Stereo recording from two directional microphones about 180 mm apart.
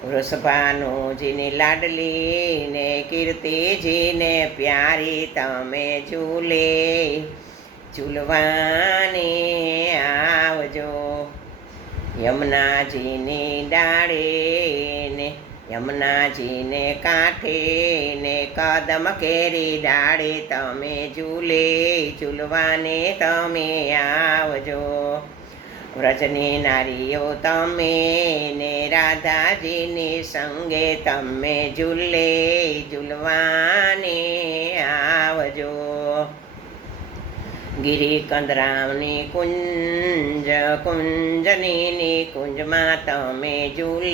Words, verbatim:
વૃષભાનુજીની લાડલી ને કીર્તિજીને પ્યારી તમે ઝૂલે ઝૂલવાને આવજો. યમુનાજીની ડાળે ને યમુનાજીને કાંઠે ને કદમ કેરી ડાળે તમે ઝૂલે ઝૂલવાને તમે આવજો. વ્રજની નારીઓ તમે ને રાધાજીની સંગે તમે ઝૂલે ઝૂલવાને આવજો. ગિરિકંદરાવની કુંજ કુંજની કુંજમાં તમે ઝૂલે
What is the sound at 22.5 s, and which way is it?
Speech, 15° left (ahead or behind).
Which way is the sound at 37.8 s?
20° left (ahead or behind).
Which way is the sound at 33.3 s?
15° left (ahead or behind).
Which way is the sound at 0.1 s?
15° left (ahead or behind).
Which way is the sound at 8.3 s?
15° left (ahead or behind).